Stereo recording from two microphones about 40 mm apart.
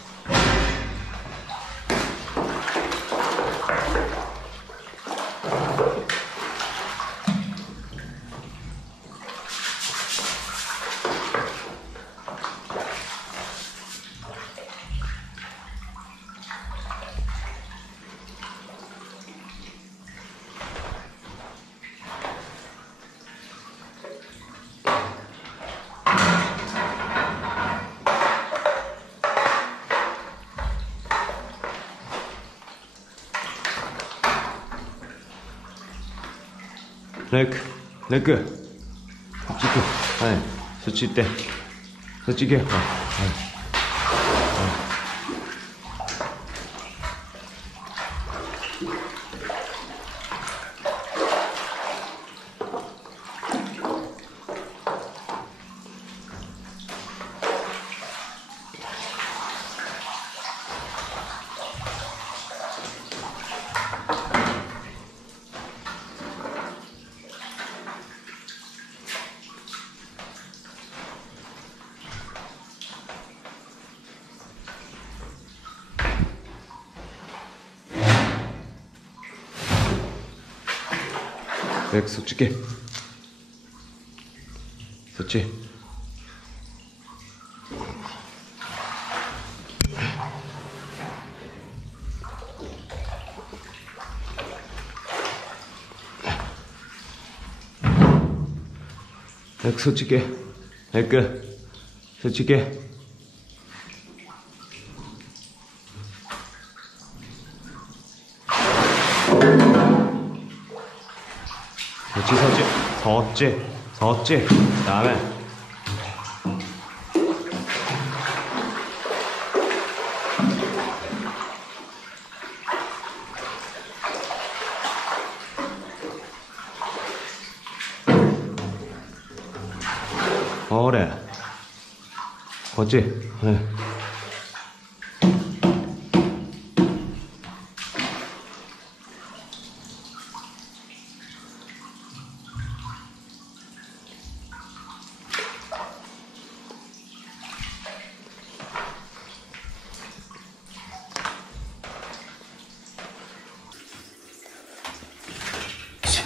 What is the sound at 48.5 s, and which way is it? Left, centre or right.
Toilet flush, centre.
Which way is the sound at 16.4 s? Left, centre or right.
Centre.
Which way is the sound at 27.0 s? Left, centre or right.
Left.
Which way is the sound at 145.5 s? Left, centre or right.
Centre.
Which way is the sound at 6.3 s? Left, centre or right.
Centre.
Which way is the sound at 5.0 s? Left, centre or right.
Centre.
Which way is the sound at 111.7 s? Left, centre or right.
Centre.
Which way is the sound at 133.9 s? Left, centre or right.
Left.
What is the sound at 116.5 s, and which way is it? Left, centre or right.
Music, centre.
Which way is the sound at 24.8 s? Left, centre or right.
Left.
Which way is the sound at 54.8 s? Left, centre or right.
Centre.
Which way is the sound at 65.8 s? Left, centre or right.
Centre.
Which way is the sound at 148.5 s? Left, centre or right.
Left.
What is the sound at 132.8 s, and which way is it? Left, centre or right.
Speech, centre.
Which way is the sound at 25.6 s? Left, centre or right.
Left.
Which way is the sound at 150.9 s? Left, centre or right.
Centre.